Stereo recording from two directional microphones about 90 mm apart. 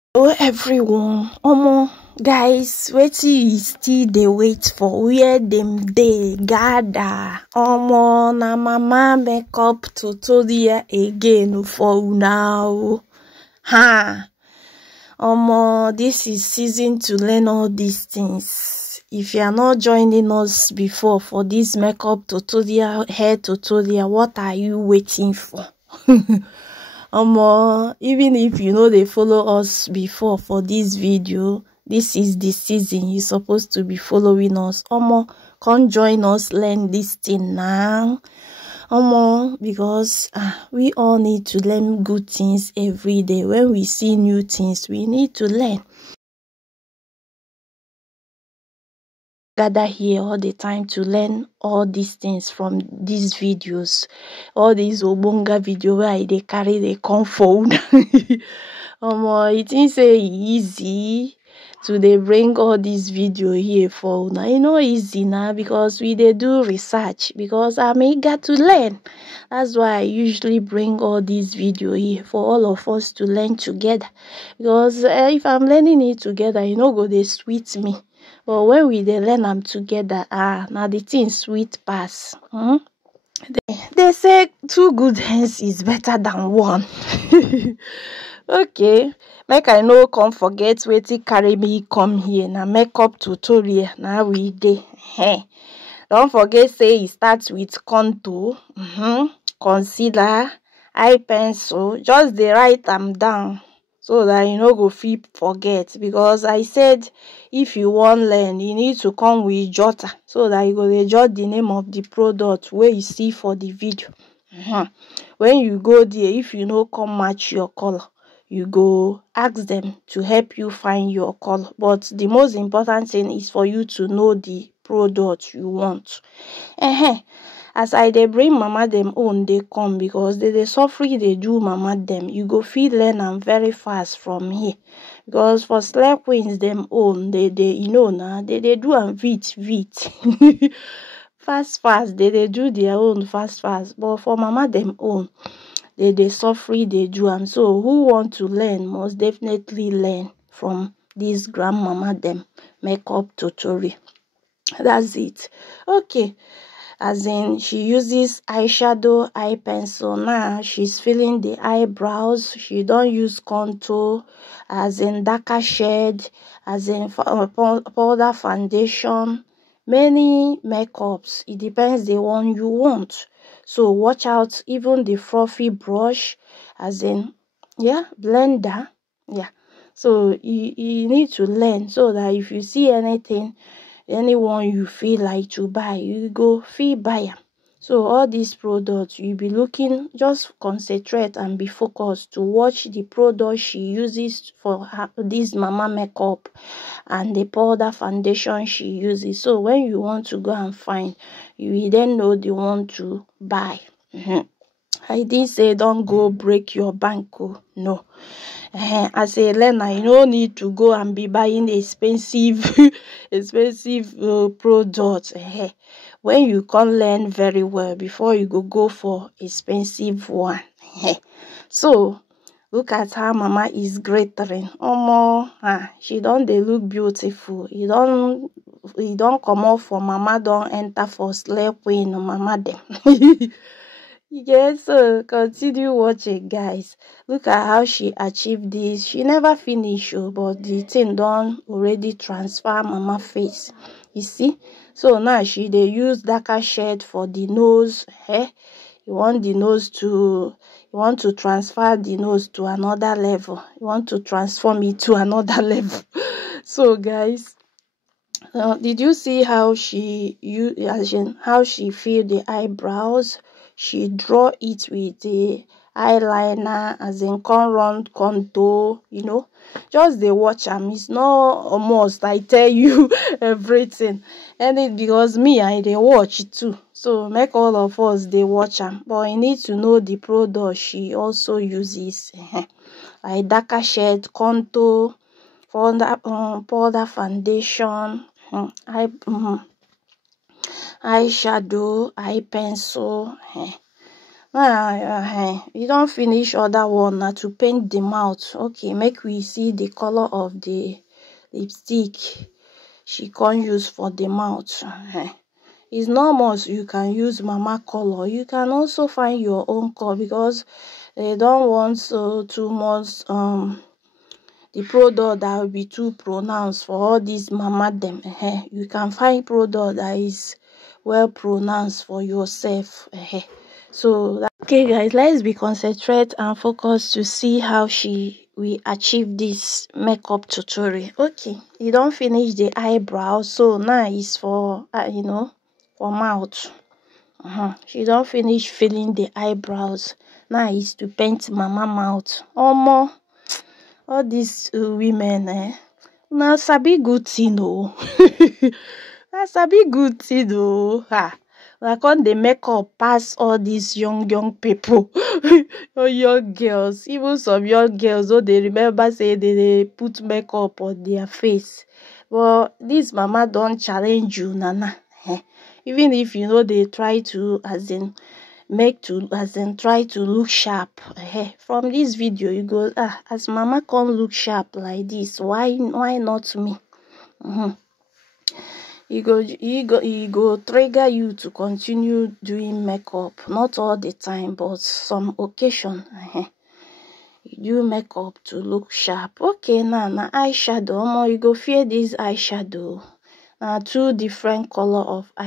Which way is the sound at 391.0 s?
10° left (ahead or behind).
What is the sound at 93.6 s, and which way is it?
Speech, 20° left (ahead or behind).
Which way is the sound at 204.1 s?
15° left (ahead or behind).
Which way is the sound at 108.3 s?
30° left (ahead or behind).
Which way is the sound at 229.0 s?
25° left (ahead or behind).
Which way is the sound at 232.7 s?
15° left (ahead or behind).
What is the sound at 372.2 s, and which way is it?
Speech, 10° left (ahead or behind).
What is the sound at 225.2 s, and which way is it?
Speech, 15° left (ahead or behind).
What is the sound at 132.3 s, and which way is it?
A woman's voice, 10° left (ahead or behind).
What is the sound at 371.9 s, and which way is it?
Speech, 10° left (ahead or behind).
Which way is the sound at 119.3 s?
30° left (ahead or behind).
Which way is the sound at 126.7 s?
40° left (ahead or behind).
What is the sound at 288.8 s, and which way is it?
Speech, 35° left (ahead or behind).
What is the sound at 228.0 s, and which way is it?
Speech, 15° left (ahead or behind).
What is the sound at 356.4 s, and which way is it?
Speech, 25° left (ahead or behind).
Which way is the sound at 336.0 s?
15° left (ahead or behind).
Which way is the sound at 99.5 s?
20° left (ahead or behind).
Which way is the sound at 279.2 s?
30° left (ahead or behind).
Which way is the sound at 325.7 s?
10° right (ahead or behind).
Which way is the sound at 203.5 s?
30° left (ahead or behind).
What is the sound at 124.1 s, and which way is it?
A woman's voice, 25° left (ahead or behind).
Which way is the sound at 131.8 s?
25° left (ahead or behind).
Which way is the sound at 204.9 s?
35° left (ahead or behind).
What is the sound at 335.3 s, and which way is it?
Speech, 5° right (ahead or behind).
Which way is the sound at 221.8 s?
25° left (ahead or behind).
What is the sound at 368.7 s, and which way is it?
Speech, centre (ahead or behind).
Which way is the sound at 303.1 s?
30° left (ahead or behind).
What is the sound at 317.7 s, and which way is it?
Speech, 35° left (ahead or behind).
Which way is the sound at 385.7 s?
20° left (ahead or behind).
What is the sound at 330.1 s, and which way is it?
Speech, 10° left (ahead or behind).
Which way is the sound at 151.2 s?
20° left (ahead or behind).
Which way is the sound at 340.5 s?
25° left (ahead or behind).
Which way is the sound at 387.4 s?
40° left (ahead or behind).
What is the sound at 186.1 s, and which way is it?
Speech, 20° left (ahead or behind).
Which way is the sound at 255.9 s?
30° left (ahead or behind).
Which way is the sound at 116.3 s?
20° left (ahead or behind).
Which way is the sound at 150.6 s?
10° left (ahead or behind).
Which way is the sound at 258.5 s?
40° left (ahead or behind).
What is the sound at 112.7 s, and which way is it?
Speech, 35° left (ahead or behind).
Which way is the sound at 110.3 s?
25° left (ahead or behind).